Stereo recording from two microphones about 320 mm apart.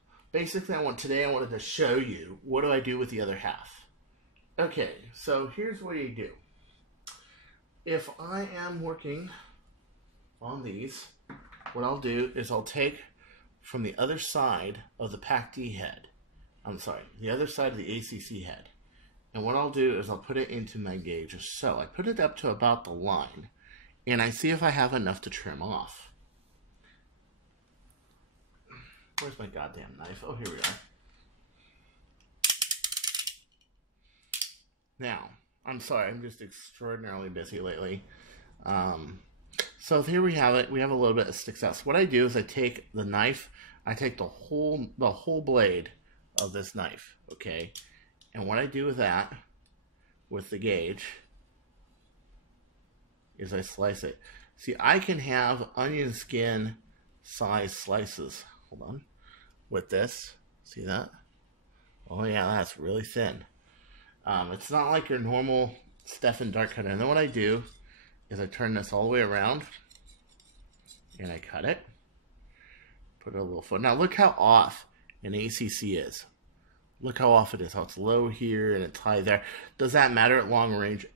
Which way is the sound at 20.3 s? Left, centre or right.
Right.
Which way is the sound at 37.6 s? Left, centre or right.
Right.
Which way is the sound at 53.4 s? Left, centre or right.
Right.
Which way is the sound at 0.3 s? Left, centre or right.
Right.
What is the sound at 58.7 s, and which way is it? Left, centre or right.
Speech, right.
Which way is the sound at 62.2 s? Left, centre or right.
Right.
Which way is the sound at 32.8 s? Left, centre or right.
Centre.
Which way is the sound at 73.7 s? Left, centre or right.
Right.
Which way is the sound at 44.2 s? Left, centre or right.
Right.